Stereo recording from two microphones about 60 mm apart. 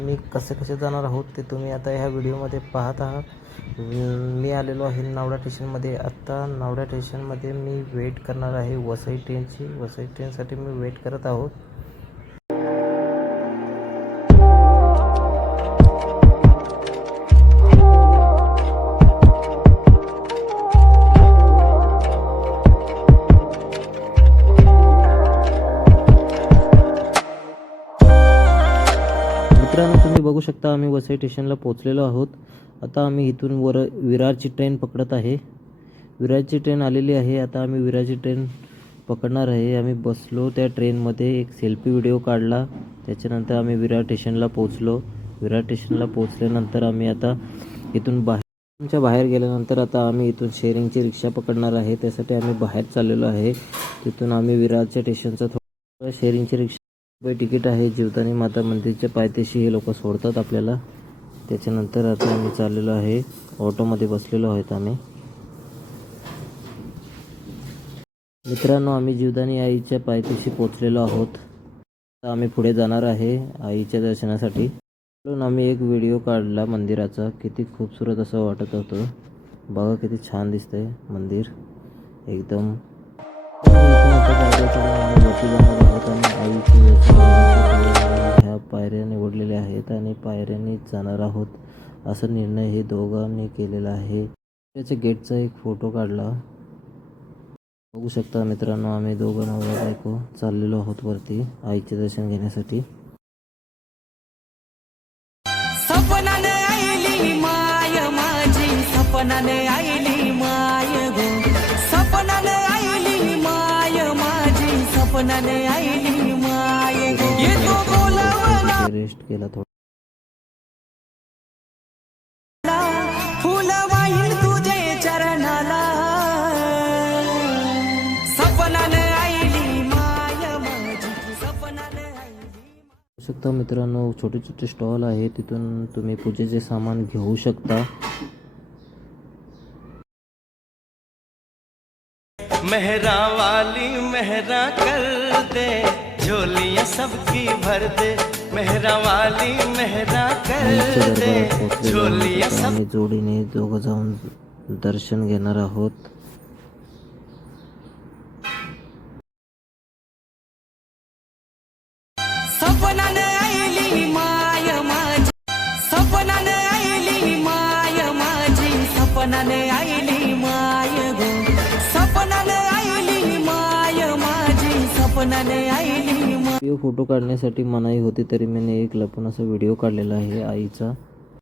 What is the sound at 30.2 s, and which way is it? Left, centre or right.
Speech, left.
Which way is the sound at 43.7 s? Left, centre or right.
Left.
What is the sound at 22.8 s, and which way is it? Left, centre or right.
Music, centre.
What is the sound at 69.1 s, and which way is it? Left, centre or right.
Speech, left.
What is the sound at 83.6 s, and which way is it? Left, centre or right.
Music, centre.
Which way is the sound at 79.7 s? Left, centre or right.
Left.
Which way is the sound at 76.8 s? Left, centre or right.
Centre.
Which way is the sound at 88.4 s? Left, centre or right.
Left.